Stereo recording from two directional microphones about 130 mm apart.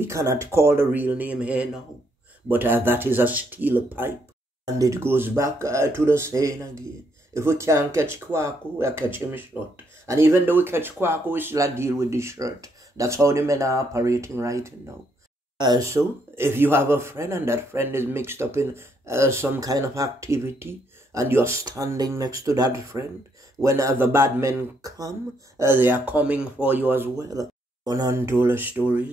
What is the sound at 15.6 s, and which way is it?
Speech, 30° right (ahead or behind).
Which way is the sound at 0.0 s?
20° right (ahead or behind).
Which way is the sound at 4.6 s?
25° right (ahead or behind).